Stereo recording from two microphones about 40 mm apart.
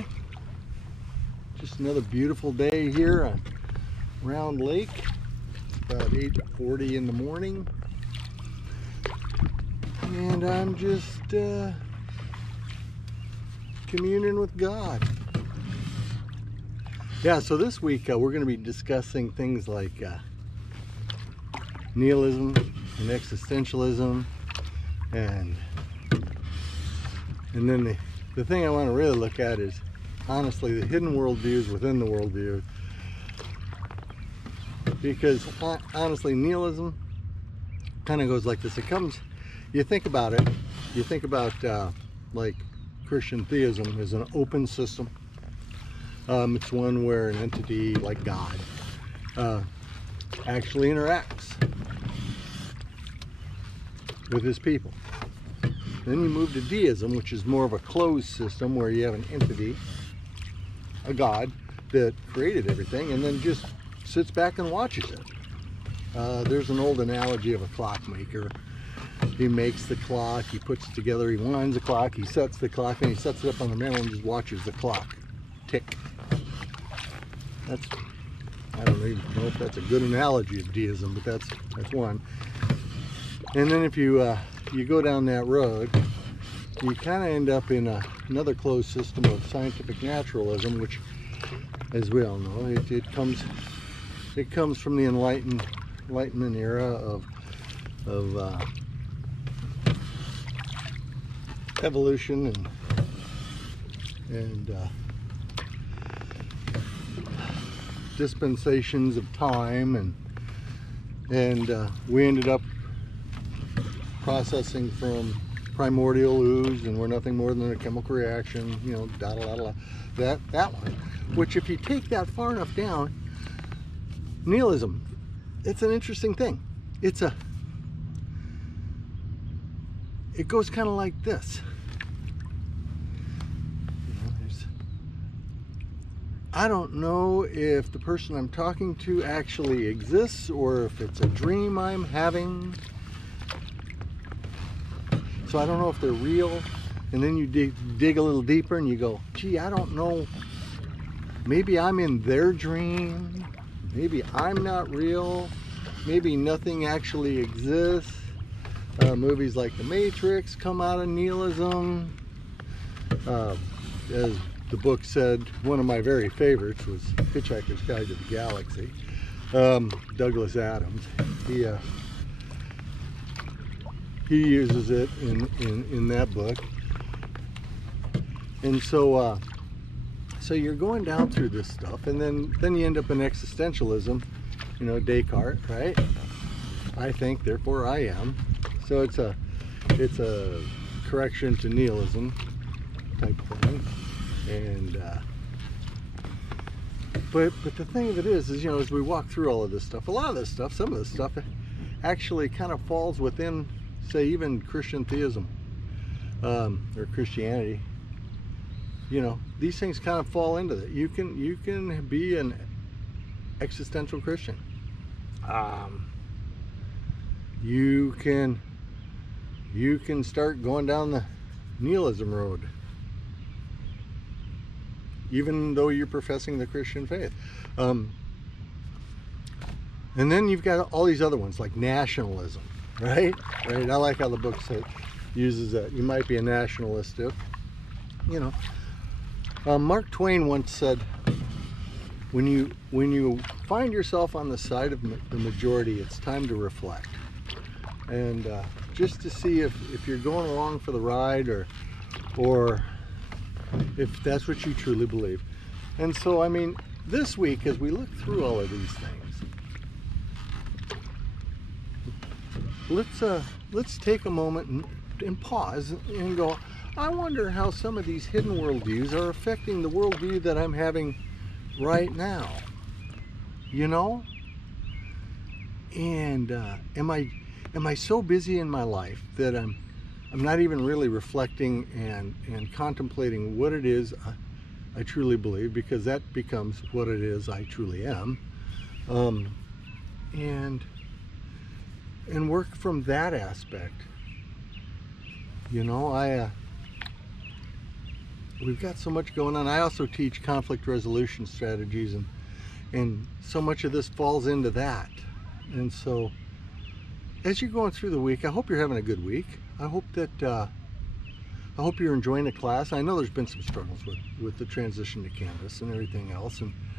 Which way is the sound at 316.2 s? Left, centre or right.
Centre.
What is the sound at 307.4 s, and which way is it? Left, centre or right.
Speech, centre.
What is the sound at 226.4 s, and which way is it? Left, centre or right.
Speech, centre.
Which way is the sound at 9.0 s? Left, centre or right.
Left.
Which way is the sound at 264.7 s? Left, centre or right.
Left.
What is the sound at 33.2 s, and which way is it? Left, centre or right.
Boat, left.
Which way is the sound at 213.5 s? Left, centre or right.
Centre.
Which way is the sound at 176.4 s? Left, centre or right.
Left.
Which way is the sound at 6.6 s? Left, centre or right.
Centre.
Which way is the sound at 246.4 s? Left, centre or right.
Left.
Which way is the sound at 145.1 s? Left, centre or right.
Centre.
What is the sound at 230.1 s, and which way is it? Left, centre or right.
Speech, centre.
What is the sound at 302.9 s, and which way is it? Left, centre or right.
Speech, centre.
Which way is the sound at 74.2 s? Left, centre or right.
Centre.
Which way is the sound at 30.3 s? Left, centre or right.
Centre.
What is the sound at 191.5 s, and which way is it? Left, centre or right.
Speech, left.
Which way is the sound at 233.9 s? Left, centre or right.
Centre.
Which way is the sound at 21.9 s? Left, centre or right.
Centre.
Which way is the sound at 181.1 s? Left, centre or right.
Centre.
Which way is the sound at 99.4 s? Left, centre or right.
Centre.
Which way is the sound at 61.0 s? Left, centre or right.
Left.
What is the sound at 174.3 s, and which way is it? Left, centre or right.
Speech, centre.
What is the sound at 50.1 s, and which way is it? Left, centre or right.
Vehicle, left.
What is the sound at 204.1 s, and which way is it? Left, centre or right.
Speech, centre.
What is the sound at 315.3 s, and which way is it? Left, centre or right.
Speech, left.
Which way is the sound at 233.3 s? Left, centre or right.
Left.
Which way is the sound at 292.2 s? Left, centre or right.
Centre.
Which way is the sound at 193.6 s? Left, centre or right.
Centre.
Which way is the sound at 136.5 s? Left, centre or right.
Centre.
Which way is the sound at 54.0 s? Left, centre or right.
Left.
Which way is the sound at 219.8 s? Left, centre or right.
Centre.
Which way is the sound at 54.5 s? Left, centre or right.
Centre.